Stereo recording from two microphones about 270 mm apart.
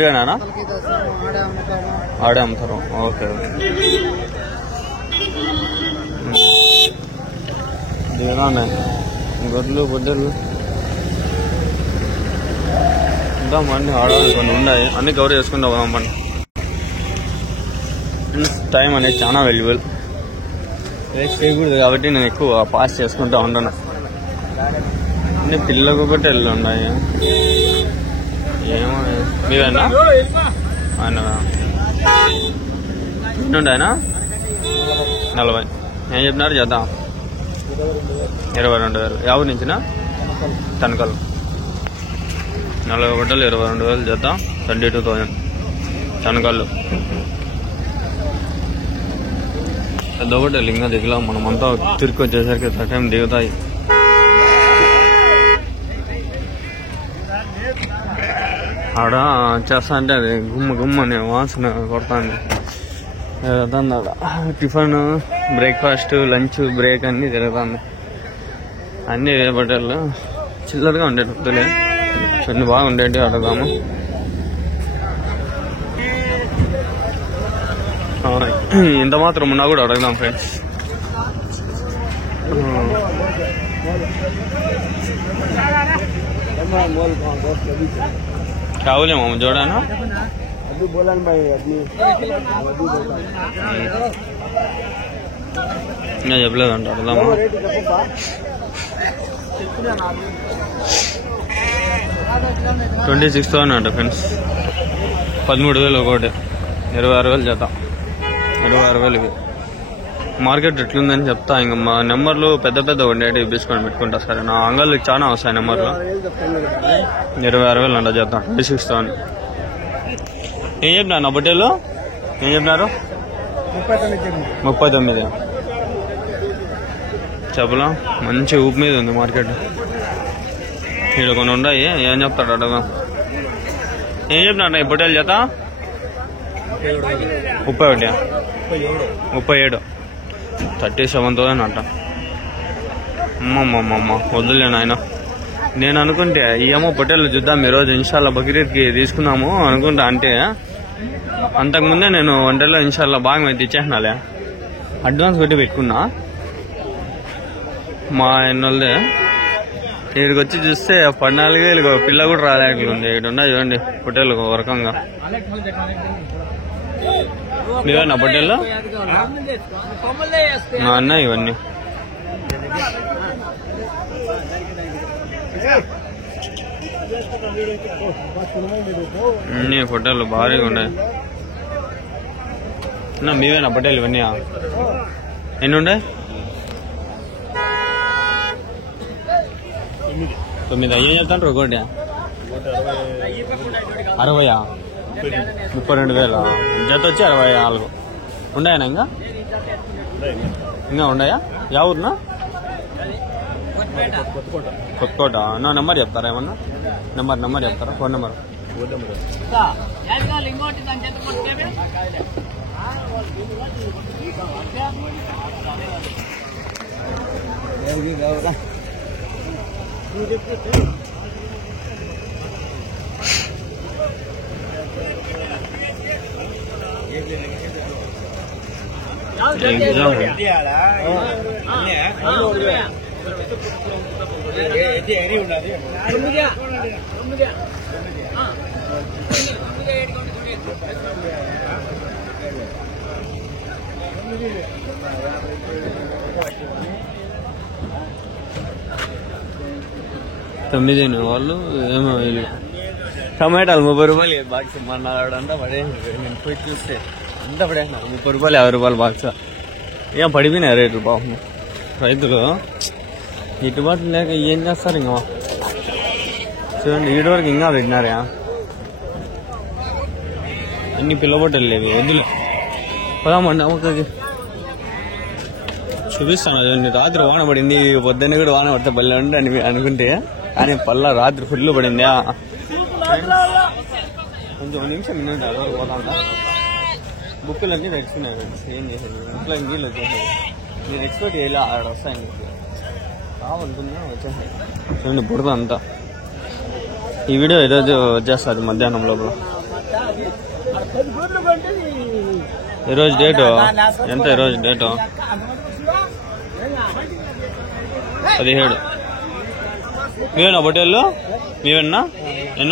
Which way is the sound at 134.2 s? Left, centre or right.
Centre.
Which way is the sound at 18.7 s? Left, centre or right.
Centre.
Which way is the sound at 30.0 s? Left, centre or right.
Right.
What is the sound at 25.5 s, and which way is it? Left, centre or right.
Speech, centre.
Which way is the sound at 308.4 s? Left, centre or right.
Centre.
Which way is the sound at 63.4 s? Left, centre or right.
Right.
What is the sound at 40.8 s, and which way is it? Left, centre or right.
Speech, centre.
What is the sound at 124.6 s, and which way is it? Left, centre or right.
A man's voice, centre.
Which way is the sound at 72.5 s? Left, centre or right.
Centre.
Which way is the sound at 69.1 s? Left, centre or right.
Centre.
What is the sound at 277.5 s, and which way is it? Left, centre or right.
Speech, centre.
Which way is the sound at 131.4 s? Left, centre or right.
Centre.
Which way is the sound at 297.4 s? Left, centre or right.
Centre.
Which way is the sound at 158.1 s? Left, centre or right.
Centre.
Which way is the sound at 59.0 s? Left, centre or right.
Centre.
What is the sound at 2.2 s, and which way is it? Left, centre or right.
Speech, centre.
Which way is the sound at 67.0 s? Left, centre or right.
Centre.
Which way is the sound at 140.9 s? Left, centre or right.
Centre.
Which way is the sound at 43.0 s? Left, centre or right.
Centre.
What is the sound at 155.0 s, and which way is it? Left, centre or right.
A man's voice, right.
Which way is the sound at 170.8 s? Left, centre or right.
Centre.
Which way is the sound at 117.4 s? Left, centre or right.
Centre.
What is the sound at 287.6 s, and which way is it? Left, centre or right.
Speech, centre.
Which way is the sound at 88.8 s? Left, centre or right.
Centre.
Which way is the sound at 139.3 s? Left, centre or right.
Centre.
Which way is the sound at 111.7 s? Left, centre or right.
Centre.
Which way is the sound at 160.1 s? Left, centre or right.
Centre.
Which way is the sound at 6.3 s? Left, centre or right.
Centre.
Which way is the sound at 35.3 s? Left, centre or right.
Centre.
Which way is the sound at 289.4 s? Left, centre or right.
Centre.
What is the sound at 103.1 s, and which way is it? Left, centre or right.
A man's voice, centre.